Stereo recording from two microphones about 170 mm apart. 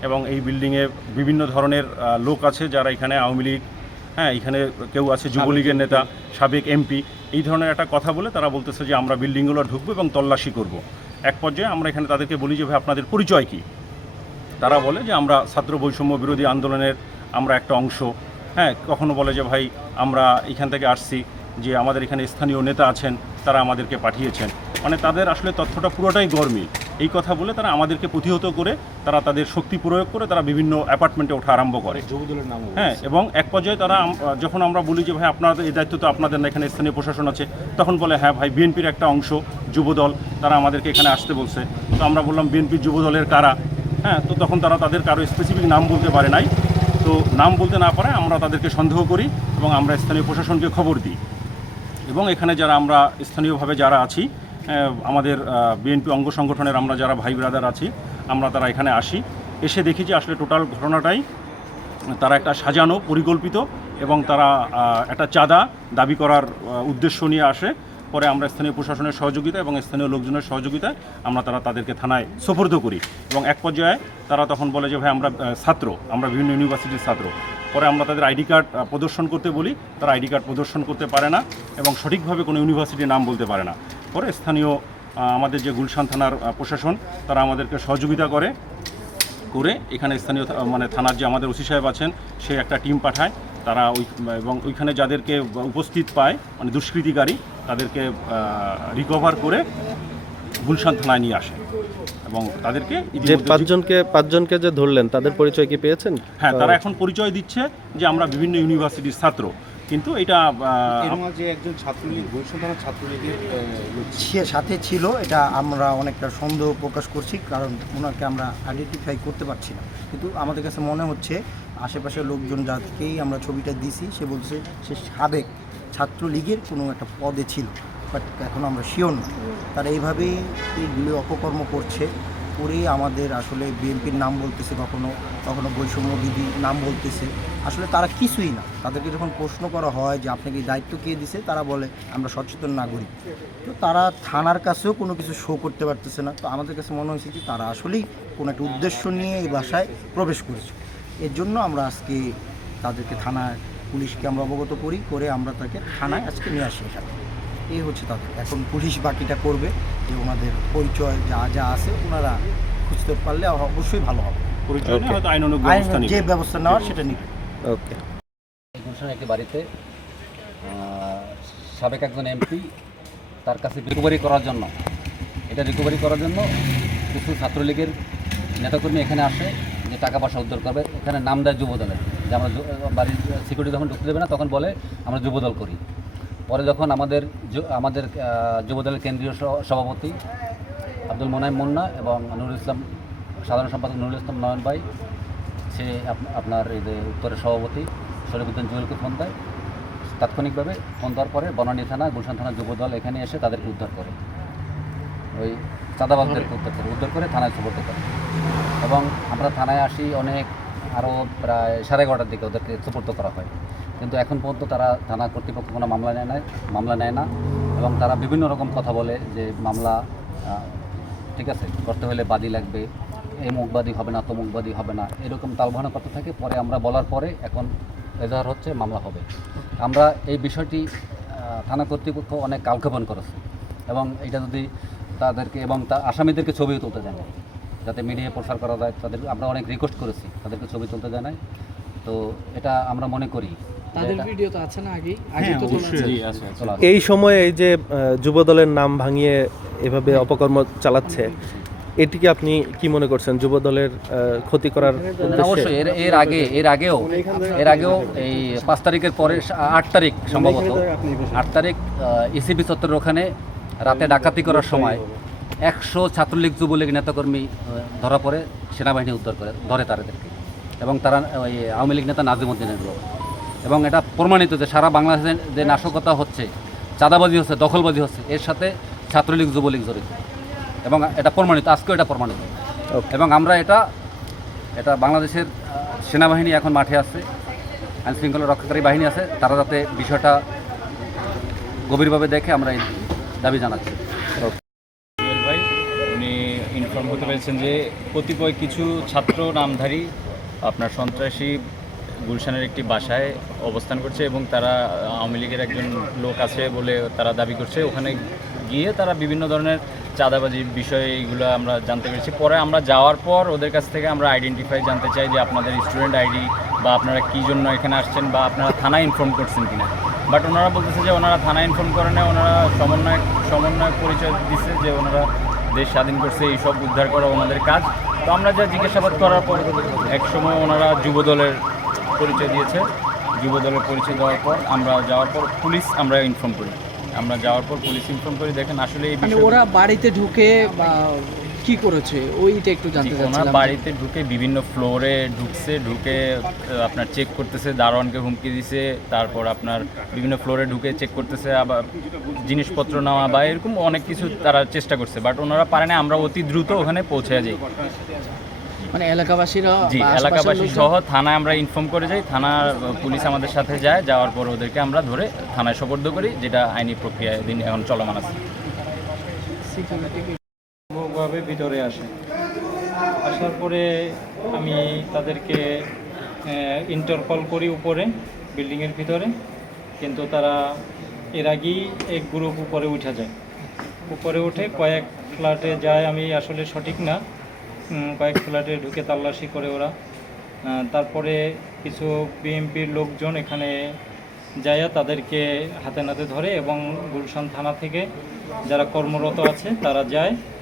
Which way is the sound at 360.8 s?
5° left (ahead or behind).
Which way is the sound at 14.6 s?
5° left (ahead or behind).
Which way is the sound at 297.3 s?
10° left (ahead or behind).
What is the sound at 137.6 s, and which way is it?
Speech, 15° left (ahead or behind).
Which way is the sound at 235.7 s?
5° right (ahead or behind).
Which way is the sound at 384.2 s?
5° right (ahead or behind).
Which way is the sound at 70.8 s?
Centre (ahead or behind).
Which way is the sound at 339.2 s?
90° right.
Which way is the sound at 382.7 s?
5° right (ahead or behind).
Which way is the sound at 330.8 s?
10° left (ahead or behind).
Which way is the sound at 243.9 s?
55° right (ahead or behind).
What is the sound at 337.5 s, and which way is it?
Speech, 5° left (ahead or behind).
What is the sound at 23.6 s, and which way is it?
Speech, centre (ahead or behind).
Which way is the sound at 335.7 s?
10° left (ahead or behind).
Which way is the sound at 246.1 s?
25° left (ahead or behind).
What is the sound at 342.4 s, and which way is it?
Speech, 80° right.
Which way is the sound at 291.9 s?
10° left (ahead or behind).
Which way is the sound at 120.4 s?
15° left (ahead or behind).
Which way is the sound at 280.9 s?
Centre (ahead or behind).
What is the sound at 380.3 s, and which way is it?
Speech, 5° right (ahead or behind).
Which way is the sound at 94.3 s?
Centre (ahead or behind).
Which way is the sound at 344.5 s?
5° left (ahead or behind).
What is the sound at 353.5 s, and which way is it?
Speech, 5° left (ahead or behind).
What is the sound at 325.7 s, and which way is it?
Speech, 10° left (ahead or behind).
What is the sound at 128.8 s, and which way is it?
Speech, 10° left (ahead or behind).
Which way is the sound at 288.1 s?
10° left (ahead or behind).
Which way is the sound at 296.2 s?
10° left (ahead or behind).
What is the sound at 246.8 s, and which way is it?
Speech, 10° left (ahead or behind).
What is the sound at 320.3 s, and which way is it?
Speech, 10° left (ahead or behind).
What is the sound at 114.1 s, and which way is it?
Speech, 25° left (ahead or behind).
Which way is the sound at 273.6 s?
5° left (ahead or behind).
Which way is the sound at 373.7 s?
5° right (ahead or behind).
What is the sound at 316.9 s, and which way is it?
Speech, 5° left (ahead or behind).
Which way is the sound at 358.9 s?
90° right.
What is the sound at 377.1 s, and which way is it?
Speech, 5° right (ahead or behind).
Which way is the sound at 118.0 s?
15° left (ahead or behind).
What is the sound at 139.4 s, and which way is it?
Speech, 10° left (ahead or behind).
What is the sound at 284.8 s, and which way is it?
A man's voice, 10° left (ahead or behind).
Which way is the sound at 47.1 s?
Centre (ahead or behind).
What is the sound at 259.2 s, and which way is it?
A man's voice, 5° left (ahead or behind).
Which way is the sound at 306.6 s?
5° left (ahead or behind).